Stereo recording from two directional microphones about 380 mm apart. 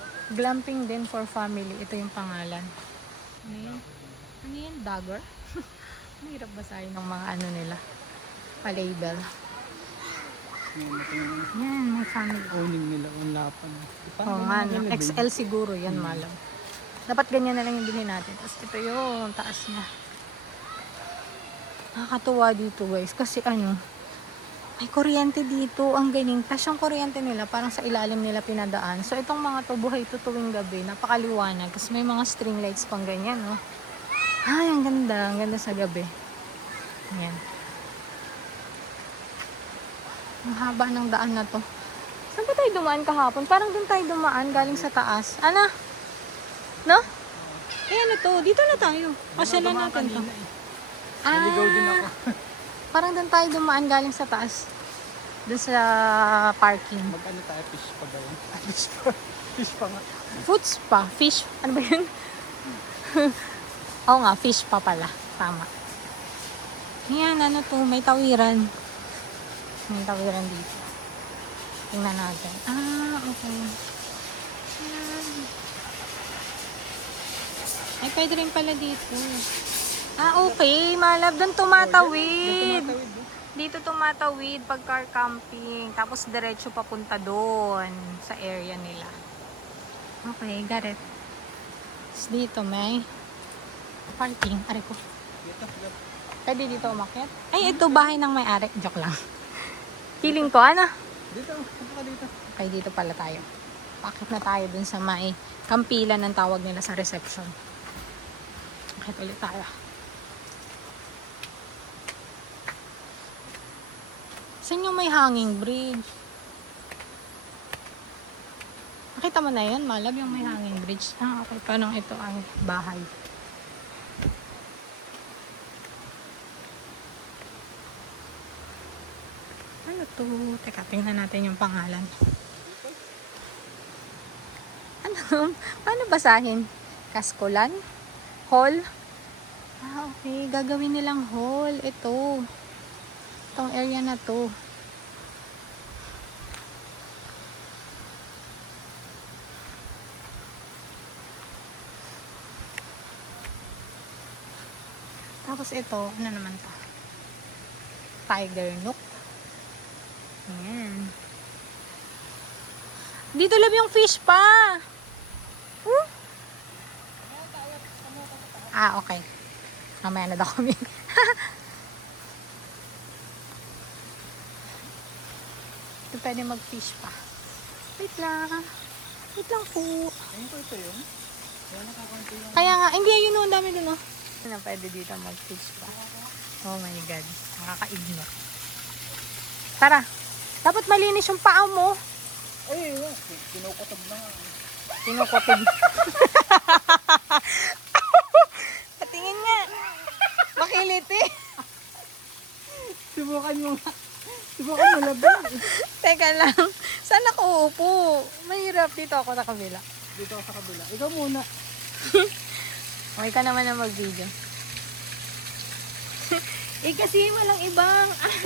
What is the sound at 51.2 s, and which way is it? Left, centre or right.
Speech, centre.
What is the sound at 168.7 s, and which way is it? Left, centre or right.
Speech, centre.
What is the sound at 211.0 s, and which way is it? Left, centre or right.
Speech, centre.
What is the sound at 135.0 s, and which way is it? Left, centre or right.
Speech, centre.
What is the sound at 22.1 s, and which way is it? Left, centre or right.
Speech, centre.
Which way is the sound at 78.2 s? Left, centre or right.
Centre.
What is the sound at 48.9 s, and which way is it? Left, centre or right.
Speech, centre.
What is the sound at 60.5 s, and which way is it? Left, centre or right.
Speech, centre.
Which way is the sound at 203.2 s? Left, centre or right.
Centre.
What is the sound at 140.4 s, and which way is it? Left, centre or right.
Speech, centre.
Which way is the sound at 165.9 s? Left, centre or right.
Centre.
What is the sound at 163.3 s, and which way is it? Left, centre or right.
Speech, centre.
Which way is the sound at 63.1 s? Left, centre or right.
Centre.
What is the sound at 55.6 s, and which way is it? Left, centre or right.
Speech, centre.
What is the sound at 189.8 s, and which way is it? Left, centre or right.
Speech, centre.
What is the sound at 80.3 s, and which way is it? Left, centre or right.
Speech, centre.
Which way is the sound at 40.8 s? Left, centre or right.
Centre.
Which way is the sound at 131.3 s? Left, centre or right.
Centre.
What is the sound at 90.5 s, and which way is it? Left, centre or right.
Speech, centre.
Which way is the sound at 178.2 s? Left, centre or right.
Centre.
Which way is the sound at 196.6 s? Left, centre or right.
Centre.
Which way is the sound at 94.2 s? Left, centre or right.
Centre.